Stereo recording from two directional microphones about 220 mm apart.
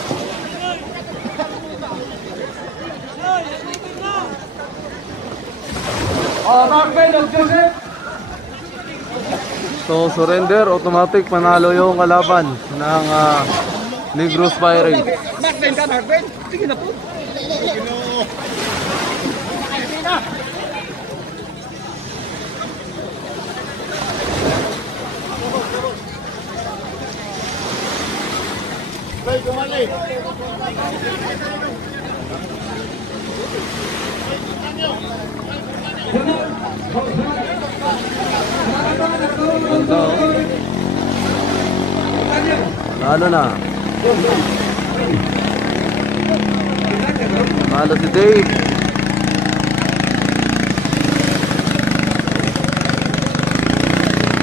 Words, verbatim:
So surrender, automatic panalo yung kalaban ng uh, Negros Pirates. Marvin ka, Marvin. Sige na po. Bay, kumali. Ganda, oh. Lalo na. Lalo si Dave.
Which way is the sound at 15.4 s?
50° right (ahead or behind).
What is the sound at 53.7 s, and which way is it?
Vehicle, 10° left (ahead or behind).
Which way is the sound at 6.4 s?
20° right (ahead or behind).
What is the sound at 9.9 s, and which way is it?
Speech, centre (ahead or behind).